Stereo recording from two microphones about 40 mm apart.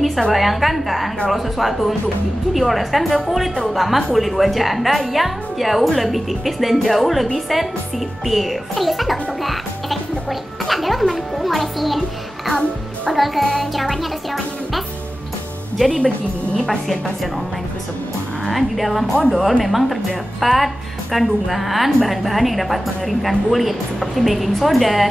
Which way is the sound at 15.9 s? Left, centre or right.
Left.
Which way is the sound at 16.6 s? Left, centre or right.
Centre.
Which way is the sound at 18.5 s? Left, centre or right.
Centre.